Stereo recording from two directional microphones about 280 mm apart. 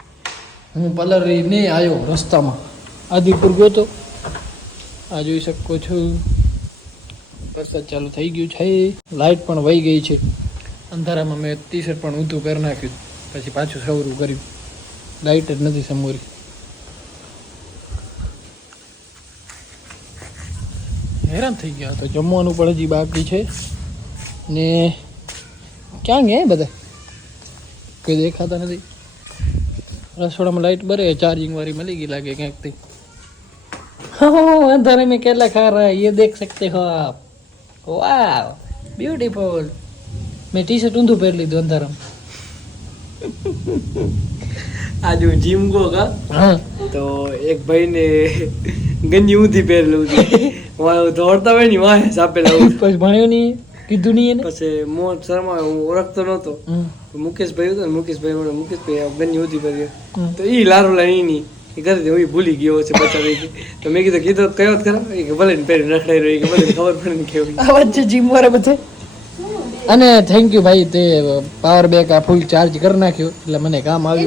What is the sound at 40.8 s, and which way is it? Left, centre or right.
A man's voice, centre.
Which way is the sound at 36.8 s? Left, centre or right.
Centre.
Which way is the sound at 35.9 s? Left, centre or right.
Centre.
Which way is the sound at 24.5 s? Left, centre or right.
Right.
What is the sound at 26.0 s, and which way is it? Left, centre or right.
A woman's voice, centre.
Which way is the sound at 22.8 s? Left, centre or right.
Right.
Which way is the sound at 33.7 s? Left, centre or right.
Centre.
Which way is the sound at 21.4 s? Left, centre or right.
Centre.